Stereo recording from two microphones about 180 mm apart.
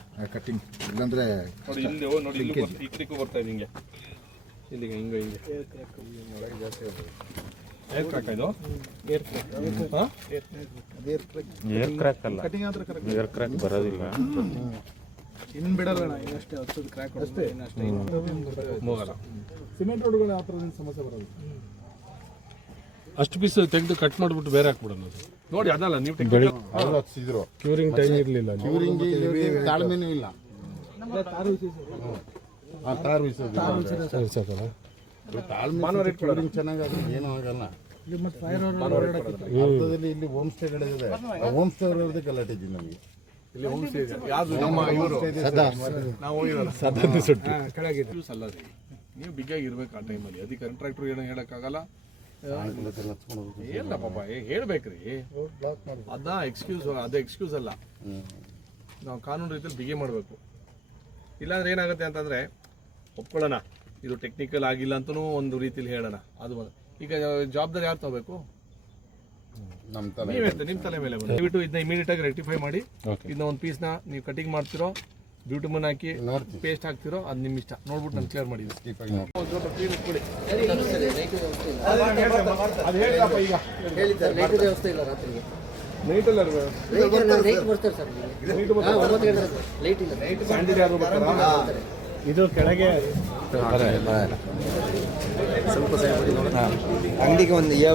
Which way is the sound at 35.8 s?
20° left (ahead or behind).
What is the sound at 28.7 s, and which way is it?
A man's voice, 30° left (ahead or behind).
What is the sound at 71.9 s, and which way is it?
A man's voice, 15° right (ahead or behind).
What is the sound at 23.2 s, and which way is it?
Speech, 40° right (ahead or behind).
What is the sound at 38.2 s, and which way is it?
Speech, 60° left (ahead or behind).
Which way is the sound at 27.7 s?
65° right (ahead or behind).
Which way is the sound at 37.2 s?
50° left (ahead or behind).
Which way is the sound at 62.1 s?
10° right (ahead or behind).